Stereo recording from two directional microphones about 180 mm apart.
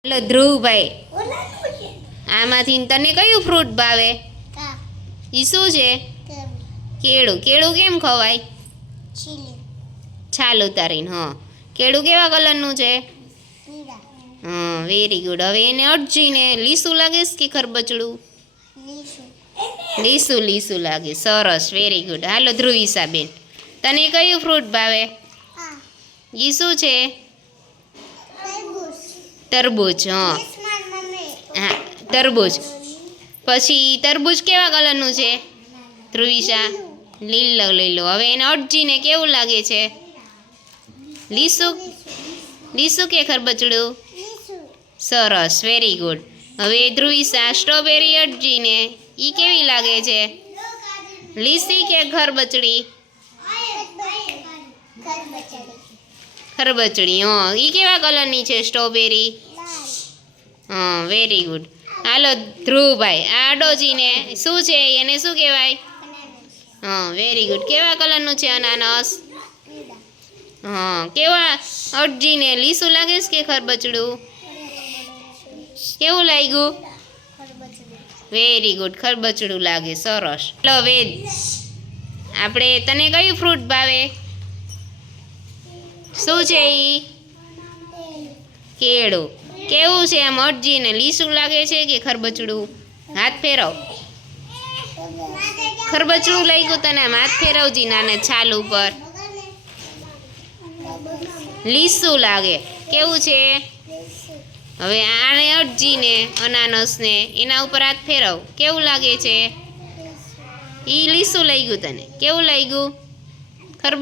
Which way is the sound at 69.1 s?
30° right (ahead or behind).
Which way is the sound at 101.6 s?
10° right (ahead or behind).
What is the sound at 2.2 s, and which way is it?
Speech, 15° right (ahead or behind).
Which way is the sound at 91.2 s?
5° right (ahead or behind).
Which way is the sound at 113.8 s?
10° right (ahead or behind).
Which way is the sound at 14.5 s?
15° right (ahead or behind).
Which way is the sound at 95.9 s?
10° right (ahead or behind).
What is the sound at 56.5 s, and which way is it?
A woman's voice, 5° right (ahead or behind).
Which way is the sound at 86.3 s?
10° right (ahead or behind).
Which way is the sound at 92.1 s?
5° right (ahead or behind).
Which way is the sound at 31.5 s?
10° right (ahead or behind).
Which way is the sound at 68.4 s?
5° right (ahead or behind).